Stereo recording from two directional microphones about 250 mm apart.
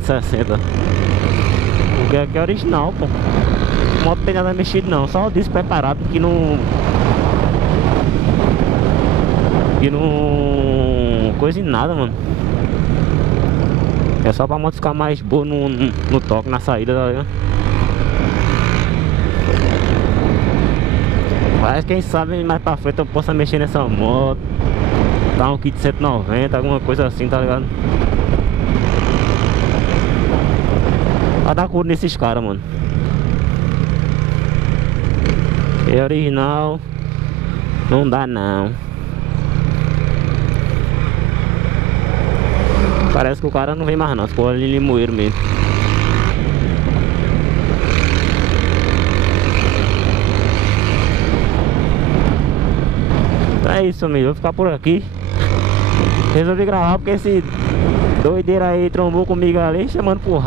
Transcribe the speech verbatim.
sessenta. O que é original, pô. A moto não tem nada mexido não, só o disco preparado que não... Que não... coisa em nada, mano. É só pra moto ficar mais boa no, no, no toque, na saída, tá ligado? Mas quem sabe mais pra frente eu possa mexer nessa moto. Dar um kit cento e noventa, alguma coisa assim, tá ligado? Pra dar cura nesses caras, mano. É original. Não dá não. Parece que o cara não vem mais não, ficou ali em Limoeiro mesmo. Então é isso, amigo, vou ficar por aqui. Resolvi gravar porque esse doideiro aí trombou comigo ali, chamando por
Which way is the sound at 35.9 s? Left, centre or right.
Centre.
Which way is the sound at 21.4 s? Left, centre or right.
Centre.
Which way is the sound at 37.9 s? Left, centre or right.
Centre.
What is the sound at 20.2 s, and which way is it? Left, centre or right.
Vehicle, centre.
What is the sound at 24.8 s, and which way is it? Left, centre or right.
Vehicle, centre.